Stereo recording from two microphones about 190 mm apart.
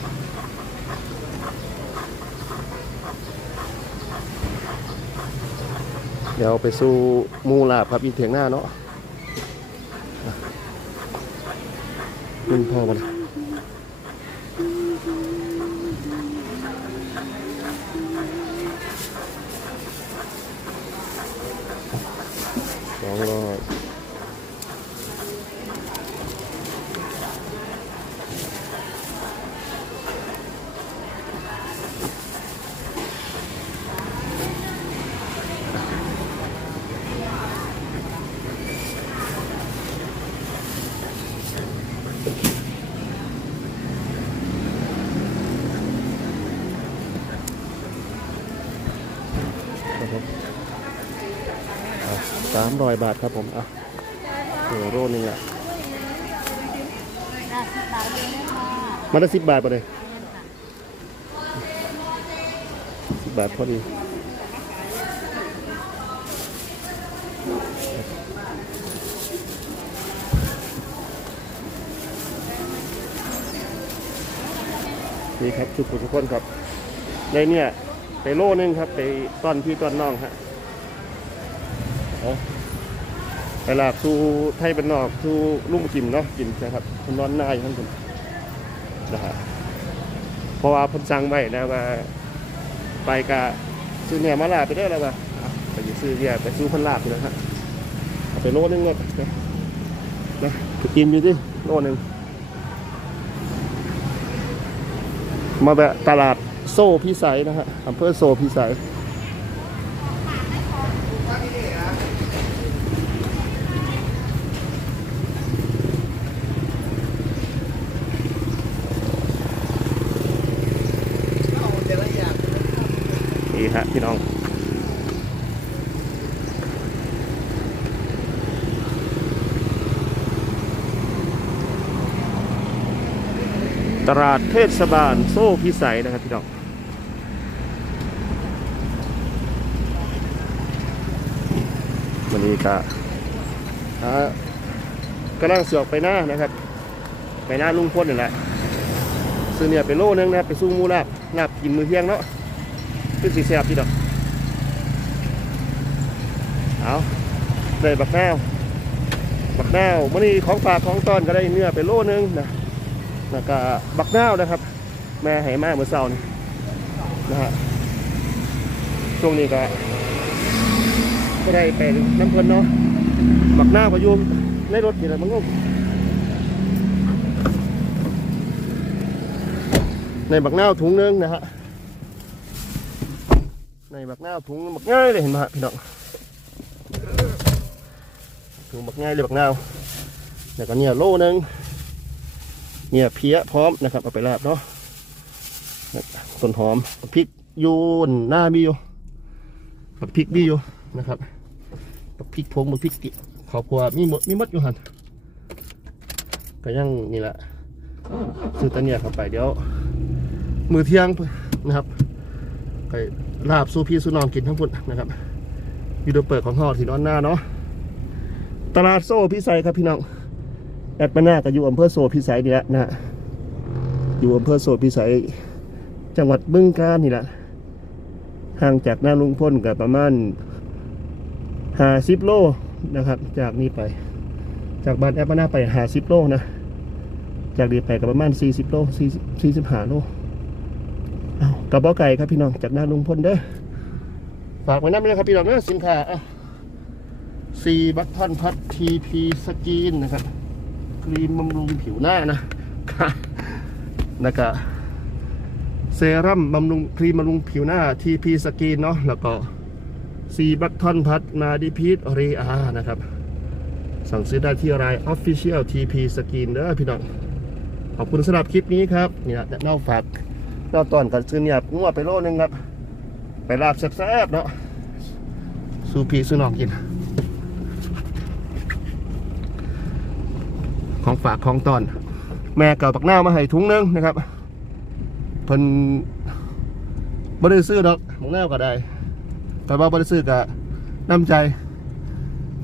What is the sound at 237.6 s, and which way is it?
A man's voice, 5° left (ahead or behind).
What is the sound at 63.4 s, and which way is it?
Speech, 35° right (ahead or behind).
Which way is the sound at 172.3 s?
55° right (ahead or behind).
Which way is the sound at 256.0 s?
5° left (ahead or behind).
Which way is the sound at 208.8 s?
15° right (ahead or behind).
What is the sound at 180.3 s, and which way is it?
Speech, 15° left (ahead or behind).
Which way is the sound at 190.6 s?
20° right (ahead or behind).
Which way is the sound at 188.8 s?
5° right (ahead or behind).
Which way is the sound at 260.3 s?
5° right (ahead or behind).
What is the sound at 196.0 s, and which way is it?
Speech, 35° right (ahead or behind).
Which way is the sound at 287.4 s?
20° right (ahead or behind).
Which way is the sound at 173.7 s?
65° right (ahead or behind).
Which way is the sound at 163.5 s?
Centre (ahead or behind).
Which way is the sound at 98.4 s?
35° right (ahead or behind).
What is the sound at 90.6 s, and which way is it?
Speech, centre (ahead or behind).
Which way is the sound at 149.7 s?
Centre (ahead or behind).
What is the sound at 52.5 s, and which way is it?
Speech, 35° right (ahead or behind).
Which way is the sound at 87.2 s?
5° left (ahead or behind).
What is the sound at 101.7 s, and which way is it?
Speech, 15° right (ahead or behind).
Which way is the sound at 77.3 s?
5° right (ahead or behind).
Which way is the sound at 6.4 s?
25° left (ahead or behind).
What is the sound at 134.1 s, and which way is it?
Speech, centre (ahead or behind).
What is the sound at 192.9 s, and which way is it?
Speech, 35° right (ahead or behind).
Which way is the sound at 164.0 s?
10° right (ahead or behind).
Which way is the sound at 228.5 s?
10° left (ahead or behind).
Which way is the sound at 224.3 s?
25° left (ahead or behind).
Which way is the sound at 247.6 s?
15° left (ahead or behind).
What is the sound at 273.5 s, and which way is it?
Speech, 5° left (ahead or behind).